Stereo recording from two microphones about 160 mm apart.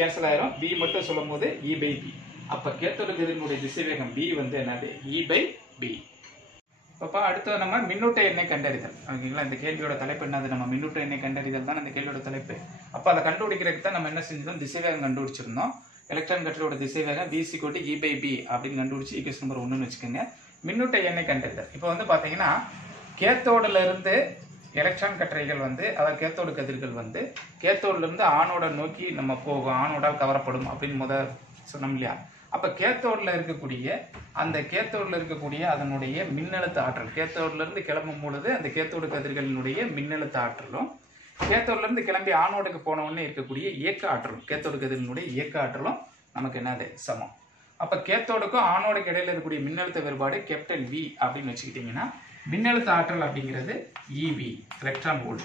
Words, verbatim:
Cancel ஆயிரும். b மட்டும் சொல்லும்போது e by b. அப்ப கேத்தோடு திசைவேகம் b வந்து என்னது e by b. அப்ப அடுத்து நம்ம மின்னூட்ட எண்ணை கண்டறிதல். ஓகேங்களா, இந்த கேள்வியோட தலைப்பு என்னது, நம்ம மின்னூட்ட எண்ணை கண்டறிதல் தான் இந்த கேள்வியோட தலைப்பு. அப்ப அதை கண்டுபிடிக்கிறதுக்கு தான் நம்ம என்ன செஞ்சோம், திசைவேகம் கண்டுபிடிச்சிருந்தோம். எலக்ட்ரான் கற்றலோட திசைவேகம் v is equal to e by b அப்படின்னு கண்டுபிடிச்சு ஈக்குவேஷன் நம்பர் ஒன்றுன்னு வச்சுக்கோங்க. மின்னூட்ட எண்ணை கண்டறிதல். இப்போ வந்து பாத்தீங்கன்னா கேத்தோடுல இருந்து எலக்ட்ரான் கற்றைகள் வந்து அதாவது கேத்தோடு கதிர்கள் வந்து கேத்தோடுல இருந்து ஆனோட நோக்கி நம்ம போகும், ஆனோடால் கவரப்படும் அப்படின்னு முதல் சொன்னோம் இல்லையா. அப்ப கேத்தோடுல இருக்கக்கூடிய அந்த கேத்தோடுல இருக்கக்கூடிய அதனுடைய மின்னழுத்த ஆற்றல், கேத்தோடுல இருந்து கிளம்பும் பொழுது அந்த கேத்தோடு கதிர்களினுடைய மின்னழுத்த ஆற்றலும் கேத்தோடுல இருந்து கிளம்பி ஆனோடுக்கு போன உடனே இருக்கக்கூடிய இயக்க ஆற்றலும் கேத்தோடு கதிரினுடைய இயக்க ஆற்றலும் நமக்கு என்னது சமம். அப்ப கேத்தோடுக்கும் ஆனோடுக்கு இடையில இருக்கக்கூடிய மின்னழுத்த வேறுபாடு கேபிட்டல் வி அப்படின்னு வச்சுக்கிட்டீங்கன்னா மின்னழுத்த ஆற்றல் அப்படிங்கிறது ஈவி எலக்ட்ரான் வோல்ட்.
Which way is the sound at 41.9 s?
15° right (ahead or behind).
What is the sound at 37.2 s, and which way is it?
A man's voice, 15° right (ahead or behind).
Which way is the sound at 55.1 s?
Centre (ahead or behind).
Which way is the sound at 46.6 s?
20° right (ahead or behind).